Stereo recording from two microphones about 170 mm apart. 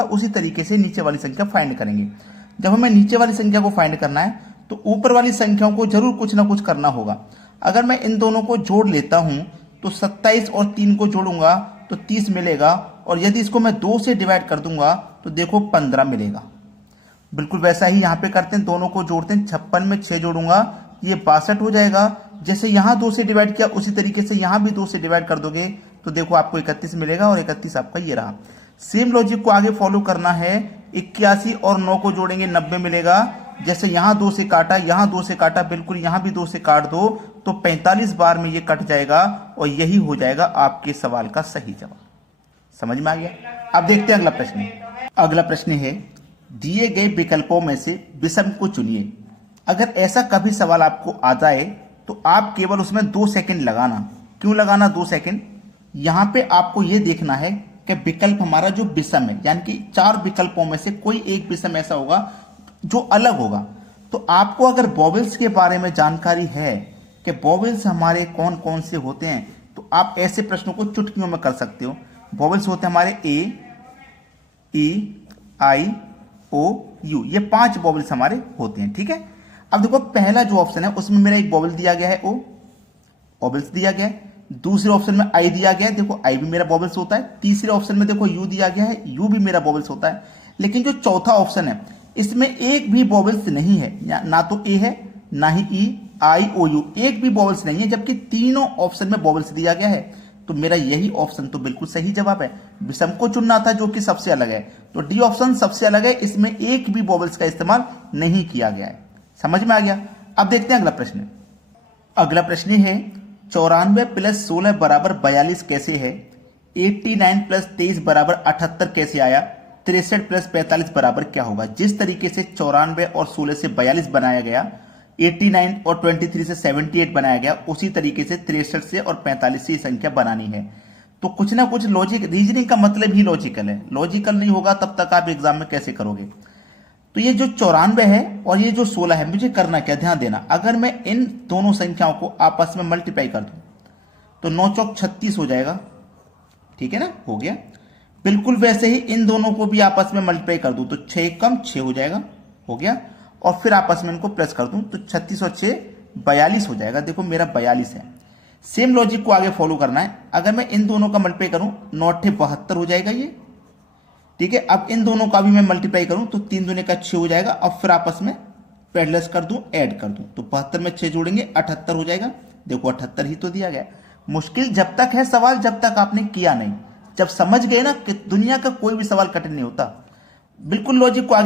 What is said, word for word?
उसी तरीके से नीचे वाली संख्या फाइंड करेंगे। जब हमें नीचे वाली संख्या को फाइंड करना है तो ऊपर वाली संख्याओं को जरूर कुछ ना कुछ करना होगा। अगर मैं इन दोनों को जोड़ लेता हूं तो सत्ताईस और तीन को जोड़ूंगा तो तीस मिलेगा, और यदि इसको मैं दो से डिवाइड कर दूंगा तो देखो पंद्रह मिलेगा। बिल्कुल वैसा ही यहाँ पे करते हैं, दोनों को जोड़ते हैं। छप्पन में छह जोड़ूंगा ये बासठ हो जाएगा। जैसे यहाँ दो से डिवाइड किया उसी तरीके से यहाँ भी दो से डिवाइड कर दोगे तो देखो आपको इकतीस मिलेगा, और इकतीस आपका ये रहा। सेम लॉजिक को आगे फॉलो करना है। इक्यासी और नौ को जोड़ेंगे नब्बे मिलेगा। जैसे यहाँ दो से काटा, यहाँ दो से काटा, बिल्कुल यहाँ भी दो से काट दो तो पैंतालीस बार में ये कट जाएगा, और यही हो जाएगा आपके सवाल का सही जवाब। समझ में आ गया? अब देखते हैं अगला प्रश्न। अगला प्रश्न है, दिए गए विकल्पों में से विषम को चुनिए। अगर ऐसा कभी सवाल आपको आ जाए तो आप केवल उसमें दो सेकंड लगाना। क्यों लगाना दो सेकंड? यहाँ पे आपको ये देखना है कि विकल्प हमारा जो विषम है, यानी कि चार विकल्पों में से कोई एक विषम ऐसा होगा जो अलग होगा। तो आपको अगर वोवेल्स के बारे में जानकारी है कि वोवेल्स हमारे कौन कौन से होते हैं, तो आप ऐसे प्रश्नों को चुटकियों में कर सकते हो। वोवेल्स होते हैं हमारे ए, ई, आई, ओ, यू, ये पांच वोवेल्स हमारे होते हैं। ठीक है, अब देखो पहला जो ऑप्शन है उसमें मेरा एक वोवेल दिया गया है, ओ वोवेल्स दिया गया है। दूसरे ऑप्शन में आई दिया गया है, देखो आई भी मेरा वोवेल्स होता है। तीसरे ऑप्शन में देखो यू दिया गया है, यू भी मेरा वोवेल्स होता है। लेकिन जो चौथा ऑप्शन है इसमें एक भी वोवेल्स नहीं है, ना तो ए है ना ही ई, आई, ओ, यू, एक भी वोवेल्स नहीं है, जबकि तीनों ऑप्शन में वोवेल्स दिया गया है। तो मेरा यही ऑप्शन तो बिल्कुल सही जवाब है। विषम को चुनना था जो कि सबसे अलग है, तो डी ऑप्शन सबसे अलग है, इसमें एक भी वोवेल्स का इस्तेमाल नहीं किया गया है। समझ में आ गया? अब देखते हैं अगला प्रश्न। अगला प्रश्न है, चौरानवे प्लस सोलह बराबर बयालीस कैसे है? एट्टी नाइन प्लस तेईस बराबर अठहत्तर कैसे आया? तिरसठ प्लस पैंतालीस बराबर क्या होगा? जिस तरीके से चौरानवे और सोलह से बयालीस बनाया गया, नवासी और तेईस से अठहत्तर बनाया गया, उसी तरीके से तिरसठ से और पैंतालीस से संख्या बनानी है। तो कुछ ना कुछ लॉजिक, रीजनिंग का मतलब ही लॉजिकल है। लॉजिकल नहीं होगा तब तक आप एग्जाम में कैसे करोगे? तो ये जो चौरानवे है और ये जो सोलह है, मुझे करना क्या, ध्यान देना। अगर मैं इन दोनों संख्याओं को आपस में मल्टीप्लाई कर दूं तो नौ चौक छत्तीस हो जाएगा। ठीक है ना, हो गया। बिल्कुल वैसे ही इन दोनों को भी आपस में मल्टीप्लाई कर दूं तो छह कम छह हो जाएगा, हो गया। और फिर आपस में इनको प्लस कर दूं तो छत्तीस और छह बयालीस हो जाएगा। देखो मेरा बयालीस है। सेम लॉजिक को आगे फॉलो करना है। अगर मैं इन दोनों का मल्टीप्लाई करूं नौ अट्ठे बहत्तर हो जाएगा ये। ठीक है, अब इन दोनों का भी मैं मल्टीप्लाई करूं तो तीन दूने का छह हो जाएगा। अब फिर आपस में प्लस कर दूं, ऐड कर दूं तो बहत्तर में छह जोड़ेंगे अठहत्तर हो जाएगा। देखो अठहत्तर ही तो दिया गया। मुश्किल जब तक है सवाल जब तक आपने किया नहीं। जब समझ गए ना कि दुनिया का कोई भी सवाल कठिन नहीं होता। बिल्कुल लॉजिक को आगे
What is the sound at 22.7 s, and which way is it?
A man's voice, 20° right (ahead or behind).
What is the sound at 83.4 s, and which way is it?
A man's voice, 20° right (ahead or behind).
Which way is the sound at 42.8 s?
20° right (ahead or behind).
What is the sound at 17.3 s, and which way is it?
Speech, 25° right (ahead or behind).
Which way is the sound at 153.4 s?
20° right (ahead or behind).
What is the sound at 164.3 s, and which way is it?
A man's voice, 30° right (ahead or behind).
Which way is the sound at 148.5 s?
30° right (ahead or behind).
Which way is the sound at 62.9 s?
20° right (ahead or behind).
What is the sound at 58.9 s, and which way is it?
Speech, 25° right (ahead or behind).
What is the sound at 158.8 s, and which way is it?
A man's voice, 30° right (ahead or behind).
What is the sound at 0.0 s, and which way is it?
A woman's voice, 20° right (ahead or behind).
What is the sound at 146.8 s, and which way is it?
Speech, 35° right (ahead or behind).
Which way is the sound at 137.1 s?
30° right (ahead or behind).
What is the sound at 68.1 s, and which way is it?
A man's voice, 20° right (ahead or behind).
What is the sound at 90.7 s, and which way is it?
Speech, 25° right (ahead or behind).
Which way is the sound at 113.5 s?
25° right (ahead or behind).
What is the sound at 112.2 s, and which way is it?
Speech, 25° right (ahead or behind).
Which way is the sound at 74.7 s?
20° right (ahead or behind).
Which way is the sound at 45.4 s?
25° right (ahead or behind).